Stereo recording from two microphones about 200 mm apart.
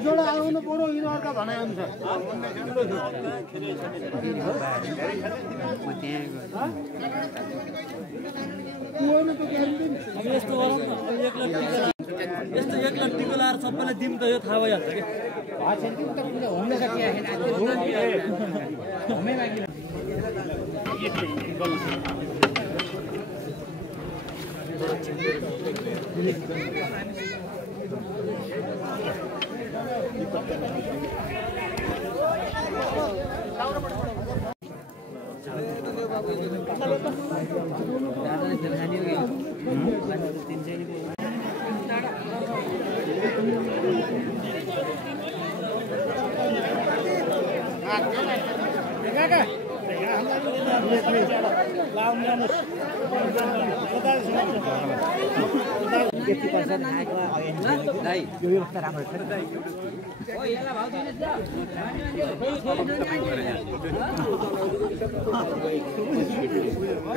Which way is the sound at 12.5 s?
60° right (ahead or behind).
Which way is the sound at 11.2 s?
45° right (ahead or behind).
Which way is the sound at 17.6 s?
Centre (ahead or behind).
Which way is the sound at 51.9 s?
30° right (ahead or behind).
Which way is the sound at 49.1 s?
45° right (ahead or behind).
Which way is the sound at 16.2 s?
45° left (ahead or behind).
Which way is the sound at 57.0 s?
40° right (ahead or behind).